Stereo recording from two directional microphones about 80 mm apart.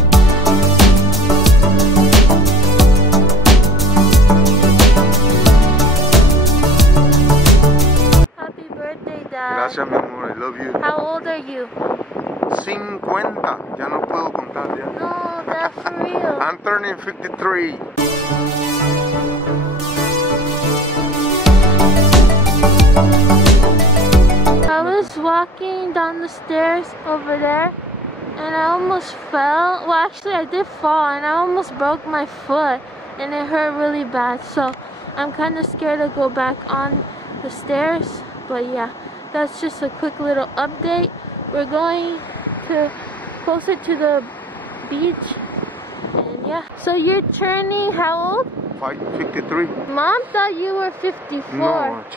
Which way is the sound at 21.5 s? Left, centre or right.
Centre.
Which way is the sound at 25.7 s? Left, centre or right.
Centre.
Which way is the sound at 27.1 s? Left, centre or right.
Left.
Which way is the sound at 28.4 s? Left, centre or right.
Centre.